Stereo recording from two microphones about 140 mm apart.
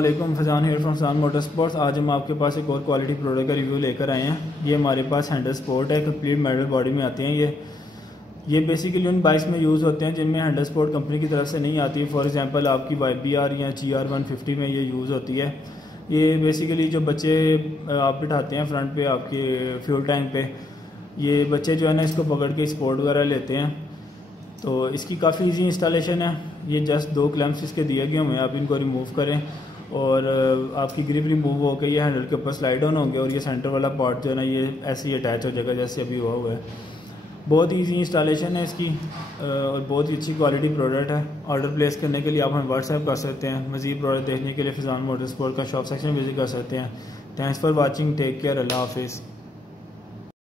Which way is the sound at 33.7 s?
30° left (ahead or behind).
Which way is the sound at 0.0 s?
25° left (ahead or behind).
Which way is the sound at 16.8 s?
30° left (ahead or behind).